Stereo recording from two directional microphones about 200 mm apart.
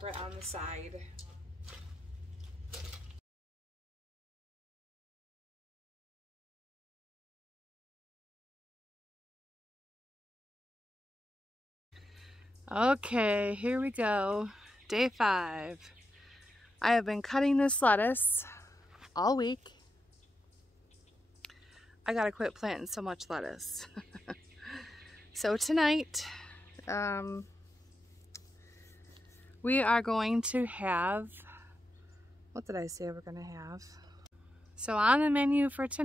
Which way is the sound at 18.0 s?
10° left (ahead or behind).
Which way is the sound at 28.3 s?
15° left (ahead or behind).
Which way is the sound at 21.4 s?
Centre (ahead or behind).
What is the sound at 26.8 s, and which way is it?
Speech, 15° left (ahead or behind).